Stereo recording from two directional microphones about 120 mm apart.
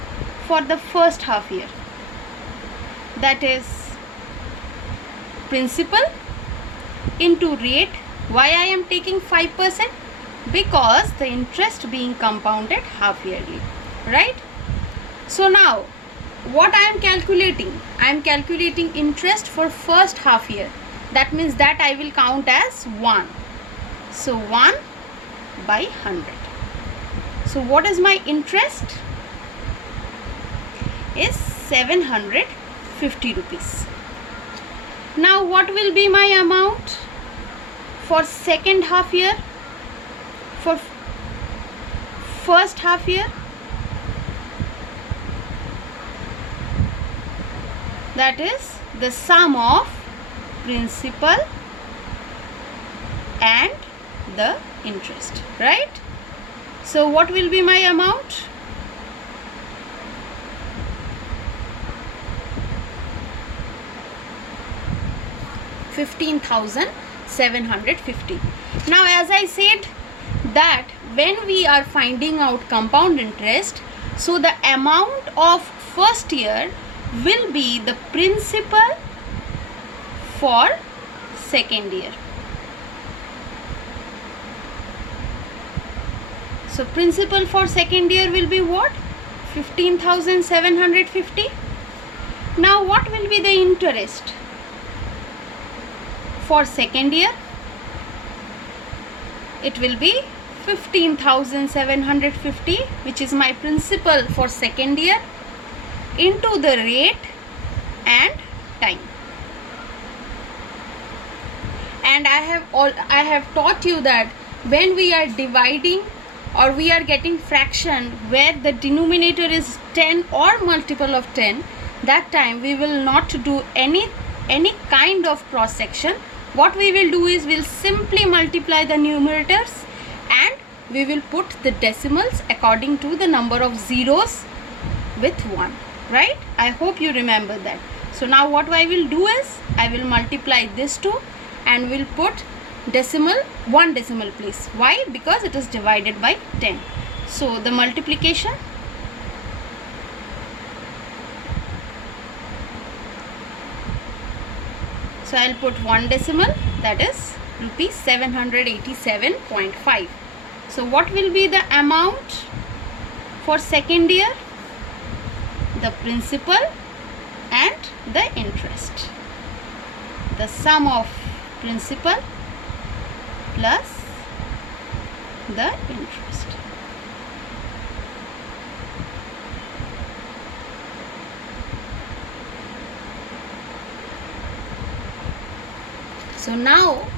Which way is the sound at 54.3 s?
90° right.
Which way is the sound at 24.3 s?
90° right.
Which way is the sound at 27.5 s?
90° right.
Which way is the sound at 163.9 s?
90° right.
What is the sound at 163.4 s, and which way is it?
A woman's voice, 80° right.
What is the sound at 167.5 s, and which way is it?
A child's voice, 75° right (ahead or behind).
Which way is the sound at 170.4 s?
90° right.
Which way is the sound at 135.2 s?
90° right.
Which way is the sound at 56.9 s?
90° right.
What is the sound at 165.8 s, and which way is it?
Speech, 85° right.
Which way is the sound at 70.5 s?
90° right.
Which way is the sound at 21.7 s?
90° right.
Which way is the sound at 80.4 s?
90° right.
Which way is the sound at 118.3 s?
90° right.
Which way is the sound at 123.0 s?
90° right.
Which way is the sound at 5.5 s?
85° right.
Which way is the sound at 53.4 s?
75° right (ahead or behind).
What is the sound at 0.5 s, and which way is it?
A woman's voice, 65° right (ahead or behind).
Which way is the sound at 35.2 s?
75° right (ahead or behind).